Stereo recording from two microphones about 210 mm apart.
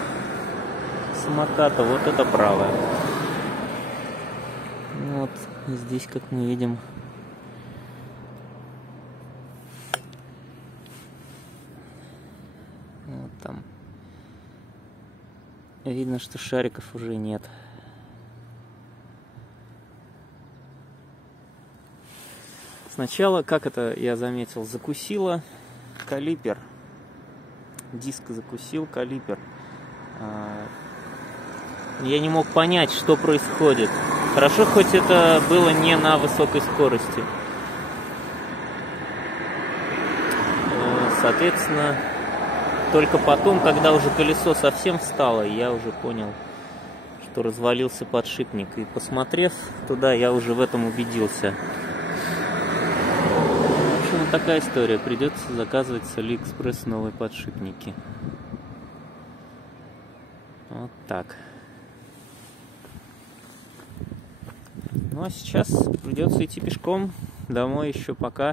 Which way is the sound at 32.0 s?
Centre (ahead or behind).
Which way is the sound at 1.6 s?
10° left (ahead or behind).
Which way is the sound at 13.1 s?
Centre (ahead or behind).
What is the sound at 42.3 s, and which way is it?
Vehicle, 60° right (ahead or behind).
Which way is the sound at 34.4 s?
Centre (ahead or behind).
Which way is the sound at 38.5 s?
60° right (ahead or behind).